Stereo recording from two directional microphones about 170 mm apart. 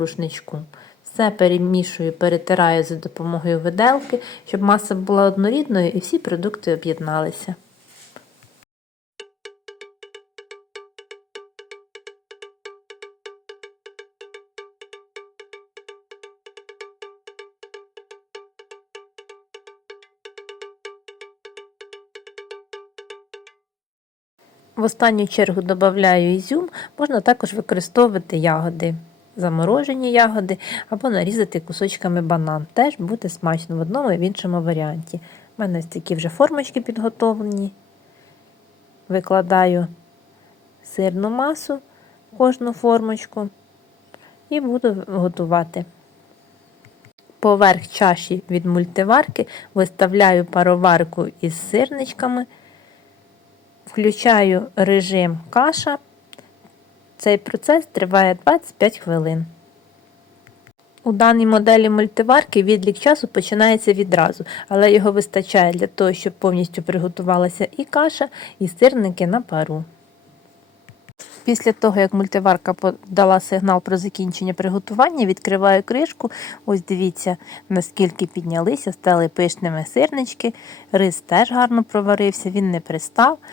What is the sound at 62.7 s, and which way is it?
A woman's voice, 25° left (ahead or behind).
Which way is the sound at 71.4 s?
20° left (ahead or behind).